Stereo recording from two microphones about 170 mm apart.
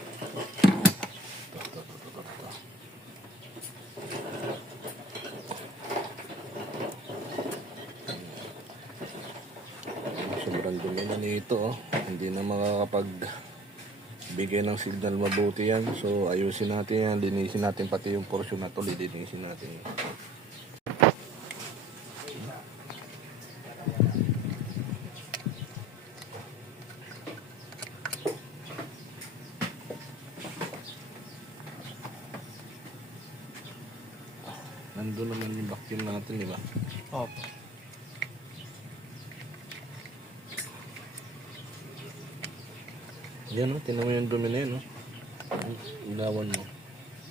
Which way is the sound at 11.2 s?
45° right (ahead or behind).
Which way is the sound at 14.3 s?
45° right (ahead or behind).